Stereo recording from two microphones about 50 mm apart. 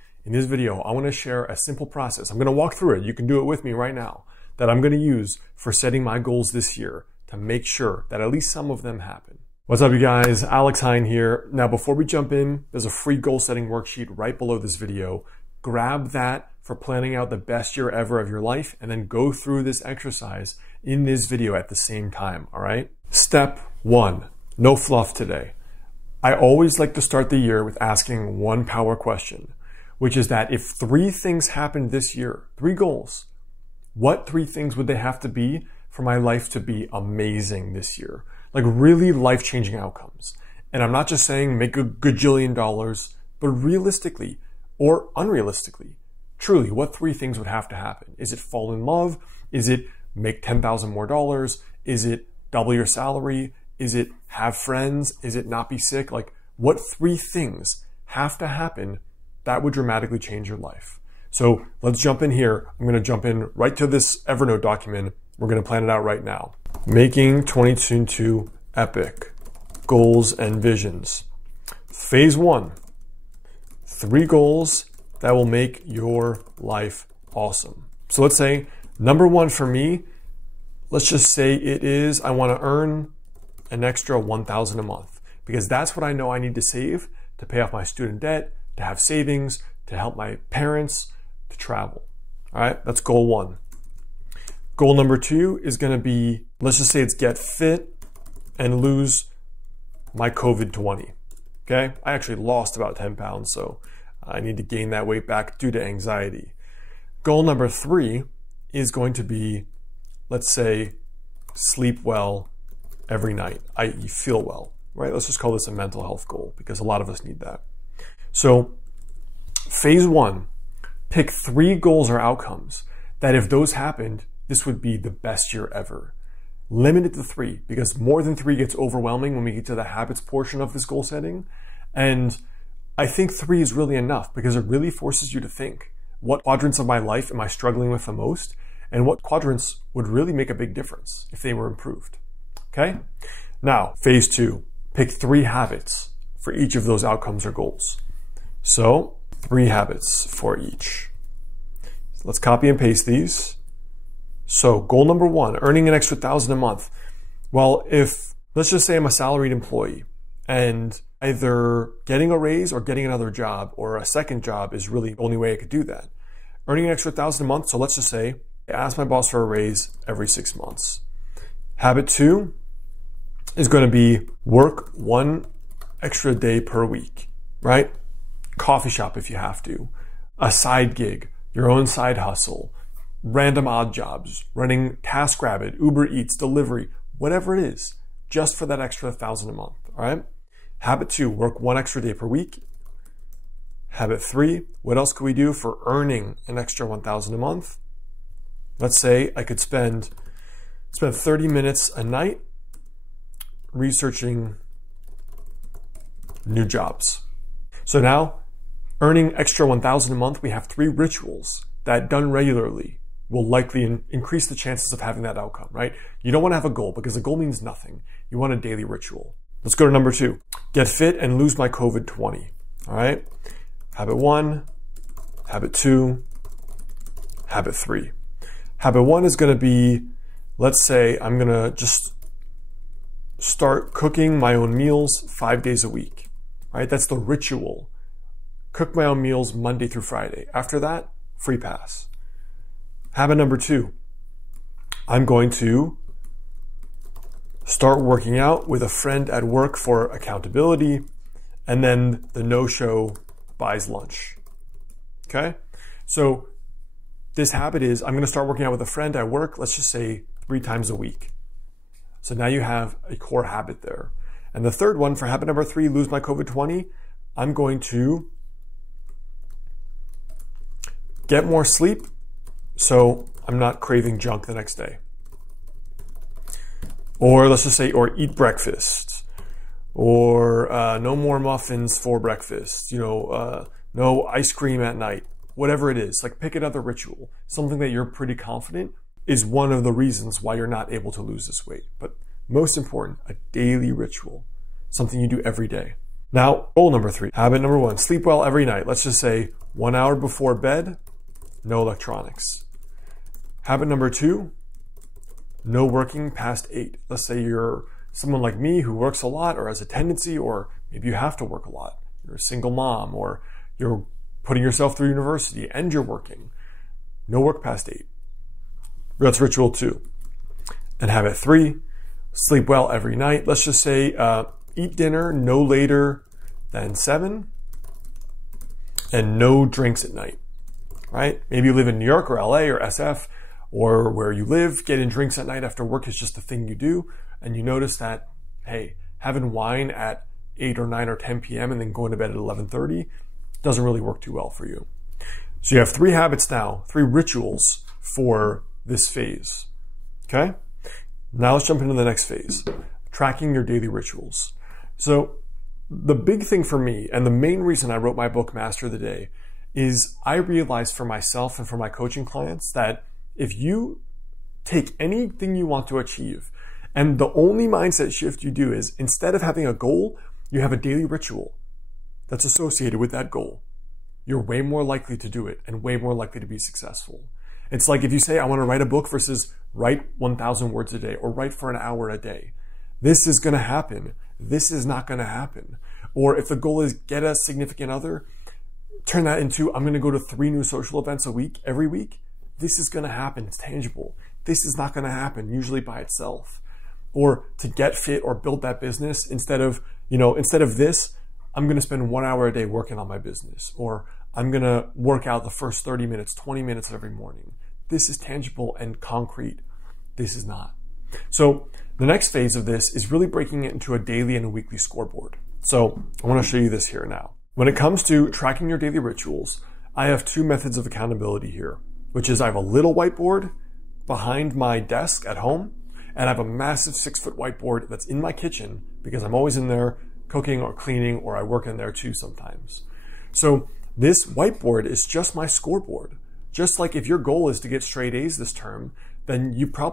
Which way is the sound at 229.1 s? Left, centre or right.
Left.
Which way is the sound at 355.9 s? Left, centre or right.
Left.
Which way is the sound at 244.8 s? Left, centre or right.
Left.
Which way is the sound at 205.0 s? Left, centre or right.
Centre.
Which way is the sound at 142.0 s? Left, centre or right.
Left.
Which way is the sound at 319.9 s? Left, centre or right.
Centre.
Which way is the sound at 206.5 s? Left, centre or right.
Left.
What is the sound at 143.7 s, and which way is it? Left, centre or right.
Speech, left.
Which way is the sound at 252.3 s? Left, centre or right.
Left.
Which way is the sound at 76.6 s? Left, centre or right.
Left.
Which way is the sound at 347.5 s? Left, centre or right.
Left.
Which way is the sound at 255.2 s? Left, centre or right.
Left.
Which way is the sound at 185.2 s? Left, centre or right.
Left.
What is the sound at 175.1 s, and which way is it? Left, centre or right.
Speech, left.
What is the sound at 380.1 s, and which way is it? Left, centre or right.
Speech, left.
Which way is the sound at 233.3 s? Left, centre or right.
Left.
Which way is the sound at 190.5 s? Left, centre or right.
Left.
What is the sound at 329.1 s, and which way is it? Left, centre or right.
Speech, left.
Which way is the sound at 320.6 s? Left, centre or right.
Left.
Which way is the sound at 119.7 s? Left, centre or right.
Left.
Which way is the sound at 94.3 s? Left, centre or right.
Left.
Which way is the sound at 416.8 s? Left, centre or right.
Left.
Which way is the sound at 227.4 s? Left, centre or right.
Left.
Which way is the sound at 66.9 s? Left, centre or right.
Left.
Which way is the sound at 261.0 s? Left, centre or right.
Left.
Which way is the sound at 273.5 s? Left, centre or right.
Left.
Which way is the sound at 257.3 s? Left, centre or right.
Left.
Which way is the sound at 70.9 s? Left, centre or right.
Left.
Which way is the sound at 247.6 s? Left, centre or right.
Left.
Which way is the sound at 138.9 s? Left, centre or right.
Left.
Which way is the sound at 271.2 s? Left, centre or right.
Left.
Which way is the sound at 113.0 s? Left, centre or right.
Left.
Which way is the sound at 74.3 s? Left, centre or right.
Left.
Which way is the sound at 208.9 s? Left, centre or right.
Left.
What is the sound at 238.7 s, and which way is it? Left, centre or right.
Speech, left.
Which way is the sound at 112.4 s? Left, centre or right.
Centre.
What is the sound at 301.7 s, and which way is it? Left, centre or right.
Speech, left.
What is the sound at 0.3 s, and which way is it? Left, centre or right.
Speech, left.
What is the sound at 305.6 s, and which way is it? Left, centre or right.
Speech, left.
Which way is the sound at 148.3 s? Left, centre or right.
Left.